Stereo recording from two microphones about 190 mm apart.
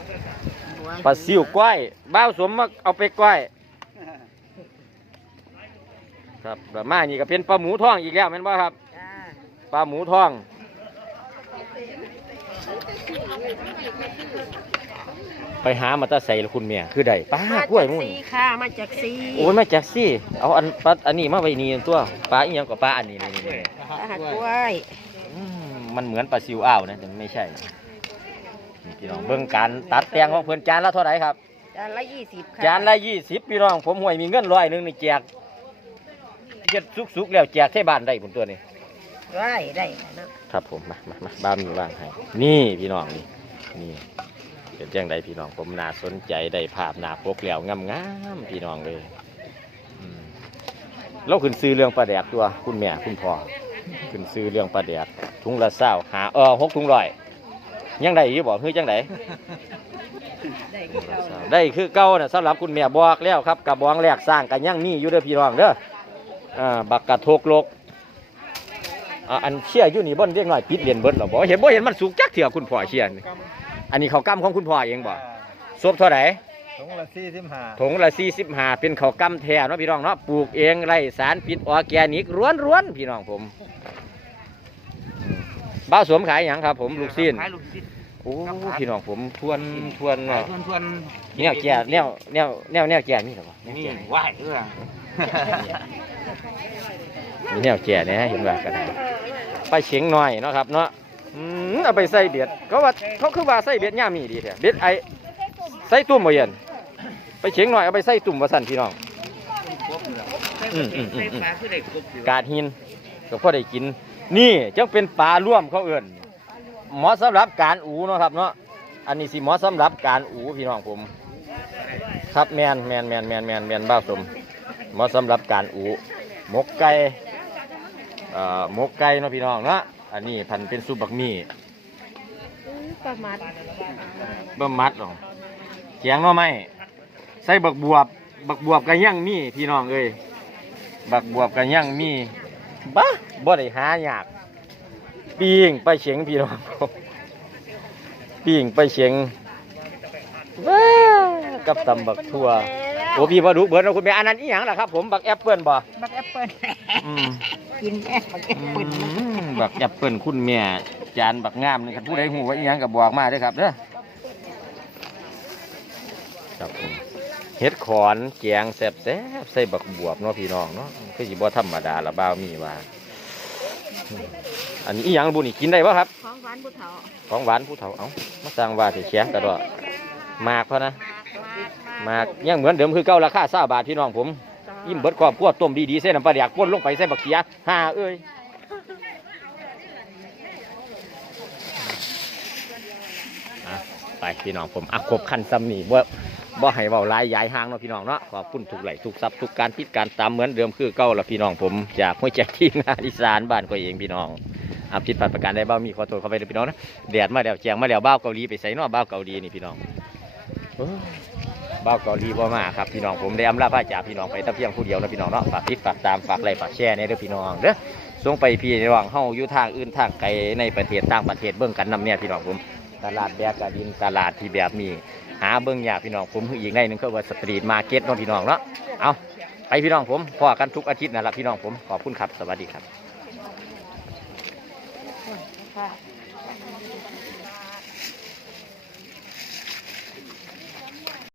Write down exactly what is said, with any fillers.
ปลาซิวก้อยบ้าวสมมาเอาไปก้อยครับแบบมานี่ก็เป็นปลาหมูทองอีกแล้วแม่นบ่ครับปลาหมูทองไปหามาตาใส่ละคุณเมียคือใดปลากล้วยมุ่นค่ะมาจากซีโอ้ยมาจากซีเอาอันปลาอันนี้มาไว้นี่ตัวปลาอีหยังกับปลาอันนี้นี่นี่ปลาหักกล้วยมันเหมือนปลาซิวอ้าวนะแต่ไม่ใช่พี่น้องเบิ่งการตัดแต่งของเพื่อนจานละเท่าไหร่ครับจานละยี่สิบจานละยี่สิบพี่น้องผมห่วยมีเงินร้อยหนึ่งนี่แจกเจ็ดสุกๆแล้วแจกให้บ้านได้ผมตัวนี้ได้ได้นะครับผมมามามาบ้านมีบ้านให้นี่พี่น้องนี่นี่เป็นแจ้งใดพี่น้องผมน่าสนใจได้ภาพหน้าปกแล้วงามๆพี่น้องเลยเราขึ้นซื้อเรื่องปลาแดกตัวคุณแม่คุณพ่อขึ้นซื้อเรื่องปลาแดกถุงละเศร้าหาเออหกถุงร้อยยังได้ยี่บอกเฮ้ยจังไดได้คือเก่าน่ะสำหรับคุณแม่บอกแล้วครับกระบองแรกสร้างกันยังมีอยู่เด้อพี่น้องเด้ออ่าบักกระทกโลกอ่าอันเชี่ยอยู่นี่บ่นเรียกหน่อยปิดเรียนเบิ้ลหรอบ่เห็นบ่เห็นมันสูงจักเถื่อคุณพ่อเชี่ยอันนี้เขากำของคุณพ่อเองบ่ซบเท่าไหร่ถุงละสี่สิบห้าถุงละสี่สิบห้าเป็นเขากำแท้เนาะพี่น้องเนาะปลูกเองไร่สารพิษออร์แกนิกล้วนๆพี่น้องผมบ้าวสวมขายอย่างครับผมลูกชิ้นโอ้พี่น้องผมทวนทวนเนาะทวนแนวแก่แนวแนวแนวแนวแก่นี่หรอวะนี่ไหวเออมีแนวแก่เนี่ยเห็นว่ากันไปเฉียงหน่อยเนาะครับเนาะเอาไปใส่เบ็ดเขาว่าเขาคือว่าใส่เบ็ดย่ามีดีแท้เบ็ดไอใส่ตุ่มบ่เย็นไปเฉียงหน่อยเอาไปใส่ตุ่มว่าสั่นพี่น้องกาดหินก็พอได้กินนี่จังเป็นปลาร่วมเขาเอื่นเหมาะสำหรับการอูเนาะครับเนาะอันนี้สิเหมาะสำหรับการอูพี่น้องผมครับแมนแมนแมนแมนแมนแมนบ้าสมเหมาะสำหรับการอูหมกไก่เอ่อหมกไก่เนาะพี่น้องเนาะอันนี้พันเป็นซุปบักมี่ปลามัดปลามัดหรอแกงเนาะไหมใส่บักบวบบักบวบกันย่างมีพี่น้องเอ้ยบักบวบกันย่างมีบ้าบ่ได้หายากปีงไปเฉียงพี่น้องปีงไปเฉียงว้ากับตำบักทั่วโอ้พี่มาดูเบิร์ดเราคุณแม่อันนั้นอีหยังล่ะครับผมบักแอปเปิ้ลบ่บักแอปเปิ้ลกินแอปบักแอปเปิ้ลบักแอปเปิ้ลคุณแม่จานบักงามนี่ครับผู้ใดหูว่าอีหยังกับบอกมาด้วยครับเด้อครับเฮ็ดขอนแกงแซ่บแซ่บใส่บักบวบเนาะพี่น้องเนาะคือสิบ่ธรรมดาละบ่าวมีว่าอันนี้อีหยังบุญนี่กินได้ป่ะครับของหวานผู้เฒ่าของหวานผู้เฒ่าเอ้ามาสร้างว่าสิแข็งกระโดดมากเพราะนะมากยังเหมือนเดิมคือเก่าราคาเศร้าบาทพี่น้องผมยิ้มเบิดครอบครัวต้มดีๆเส้นน้ำปลาแดกป้นลงไปใส่บักเขียฮ่าเอ้ยไปพี่น้องผมอ่ะครบคันซ้ำนี่บ่บ่ให้เบาลายย้ายห่างเนาะพี่น้องเนาะขอบคุณทุกไหลทุกซับทุกการติดการตามเหมือนเดิมคือเก่าละพี่น้องผมจากห้วยแจ็คที่งานอีสานบ้านก็เองพี่น้องอับผิดพลาดประการได้บ้ามีขอโทษเข้าไปเลยพี่น้องนะแดดมาแล้วแจงมาแล้วบ้าเกาหลีไปใส่นอบ้าเกาหลีนี่พี่น้องบ้าเกาหลีบ่มาครับพี่น้องผมได้อำลาพระจ่าพี่น้องไปตะเพียงผู้เดียวนะพี่น้องเนาะฝากติดฝากตามฝากไลค์ฝากแชร์เนี่ยเด้อพี่น้องเด้อส่งไปพี่ระหว่างเฮาอยู่ทางอื่นทางไกลในประเทศต่างประเทศเบิ่งกันนำเนี่ยพี่น้องผมตลาดแบกกระดินตลาดที่แบบนี้หาเบิ่งยากพี่น้องผมอีกในนึงก็ว่าสตรีทมาร์เก็ตน้องพี่น้องเนาะเอาไปพี่น้องผมพอกันทุกอาทิตย์นั่นแหละพี่น้องผมขอบคุณครับสวัสดีครับ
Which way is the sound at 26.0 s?
5° left (ahead or behind).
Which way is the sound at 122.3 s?
20° right (ahead or behind).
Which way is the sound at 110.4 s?
Centre (ahead or behind).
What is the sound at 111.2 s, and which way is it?
Speech, 45° left (ahead or behind).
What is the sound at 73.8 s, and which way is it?
Speech, 20° left (ahead or behind).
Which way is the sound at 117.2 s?
10° right (ahead or behind).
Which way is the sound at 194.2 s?
Centre (ahead or behind).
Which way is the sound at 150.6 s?
10° right (ahead or behind).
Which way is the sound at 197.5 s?
15° left (ahead or behind).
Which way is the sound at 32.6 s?
10° left (ahead or behind).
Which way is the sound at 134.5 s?
5° right (ahead or behind).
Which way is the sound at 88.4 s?
15° right (ahead or behind).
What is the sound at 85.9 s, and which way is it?
Speech, centre (ahead or behind).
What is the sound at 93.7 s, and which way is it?
Speech, 30° right (ahead or behind).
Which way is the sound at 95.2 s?
15° right (ahead or behind).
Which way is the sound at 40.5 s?
10° left (ahead or behind).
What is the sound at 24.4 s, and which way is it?
Speech, 5° left (ahead or behind).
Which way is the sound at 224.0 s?
10° right (ahead or behind).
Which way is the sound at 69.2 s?
5° right (ahead or behind).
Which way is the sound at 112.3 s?
10° left (ahead or behind).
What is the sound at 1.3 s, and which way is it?
Speech, 10° right (ahead or behind).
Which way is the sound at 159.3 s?
10° left (ahead or behind).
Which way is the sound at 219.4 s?
5° right (ahead or behind).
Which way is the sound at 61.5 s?
Centre (ahead or behind).